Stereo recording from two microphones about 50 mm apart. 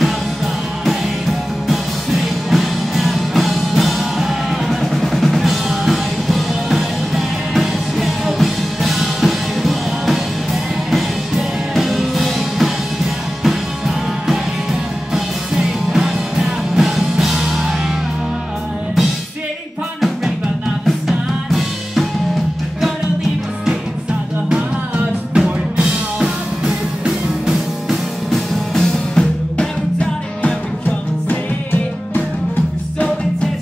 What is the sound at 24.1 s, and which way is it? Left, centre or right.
Music, right.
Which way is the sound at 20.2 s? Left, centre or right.
Centre.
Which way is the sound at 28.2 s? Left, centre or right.
Centre.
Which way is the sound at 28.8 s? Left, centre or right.
Centre.